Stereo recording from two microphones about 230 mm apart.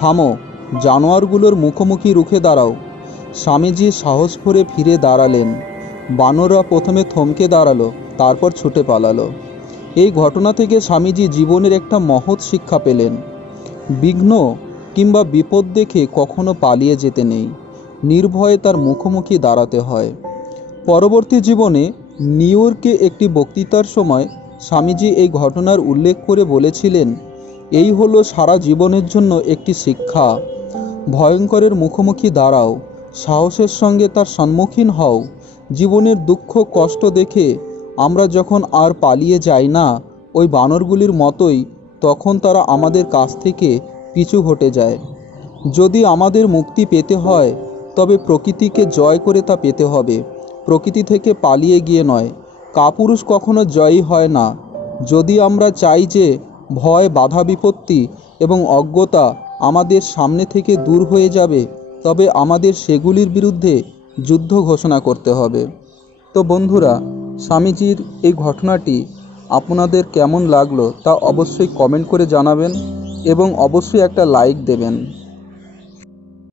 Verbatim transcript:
থামো, জানোয়ারগুলোর মুখোমুখি রুখে দাঁড়াও। স্বামীজি সাহস ভরে ফিরে দাঁড়ালেন। বানররা প্রথমে থমকে দাঁড়ালো, তারপর ছুটে পালালো। এই ঘটনা থেকে স্বামীজি জীবনের একটা মহৎ শিক্ষা পেলেন। বিঘ্ন কিংবা বিপদ দেখে কখনো পালিয়ে যেতে নেই, নির্ভয়ে তার মুখোমুখি দাঁড়াতে হয়। পরবর্তী জীবনে নিউ ইয়র্কে একটি বক্তৃতার সময় স্বামীজি এই ঘটনার উল্লেখ করে বলেছিলেন, এই হলো সারা জীবনের জন্য একটি শিক্ষা। ভয়ঙ্করের মুখোমুখি দাঁড়াও, সাহসের সঙ্গে তার সম্মুখীন হও। জীবনের দুঃখ কষ্ট দেখে আমরা যখন আর পালিয়ে যাই না, ওই বানরগুলির মতোই, তখন তারা আমাদের কাছ থেকে পিছু হটে যায়। যদি আমাদের মুক্তি পেতে হয়, তবে প্রকৃতিকে জয় করে তা পেতে হবে, প্রকৃতি থেকে পালিয়ে গিয়ে নয়। কাপুরুষ কখনো জয়ী হয় না। যদি আমরা চাই যে ভয়, বাধা বিপত্তি এবং অজ্ঞতা আমাদের সামনে থেকে দূর হয়ে যাবে, তবে আমাদের সেগুলির বিরুদ্ধে যুদ্ধ ঘোষণা করতে হবে। তো বন্ধুরা, স্বামীজির এই ঘটনাটি আপনাদের কেমন লাগলো তা অবশ্যই কমেন্ট করে জানাবেন এবং অবশ্যই একটা লাইক দেবেন।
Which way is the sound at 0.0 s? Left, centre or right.
Left.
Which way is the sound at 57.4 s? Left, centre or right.
Left.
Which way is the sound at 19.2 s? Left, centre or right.
Left.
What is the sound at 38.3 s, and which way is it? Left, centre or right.
Speech, left.